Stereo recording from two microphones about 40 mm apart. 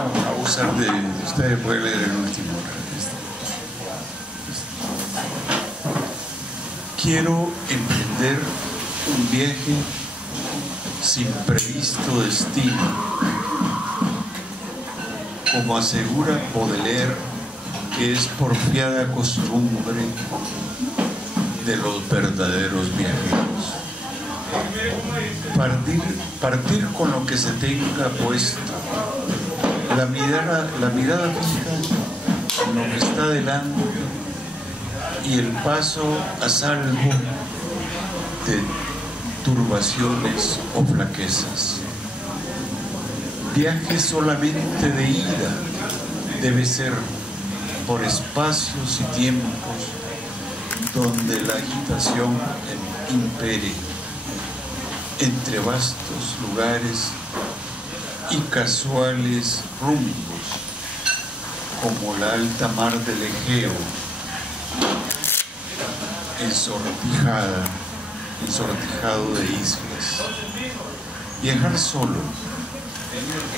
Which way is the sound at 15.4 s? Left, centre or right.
Right.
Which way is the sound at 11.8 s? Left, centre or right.
Right.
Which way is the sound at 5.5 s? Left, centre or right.
Right.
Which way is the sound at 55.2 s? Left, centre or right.
Right.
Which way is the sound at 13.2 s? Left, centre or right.
Right.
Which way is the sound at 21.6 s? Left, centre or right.
Right.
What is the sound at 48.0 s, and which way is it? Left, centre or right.
Speech, right.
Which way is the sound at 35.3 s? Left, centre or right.
Right.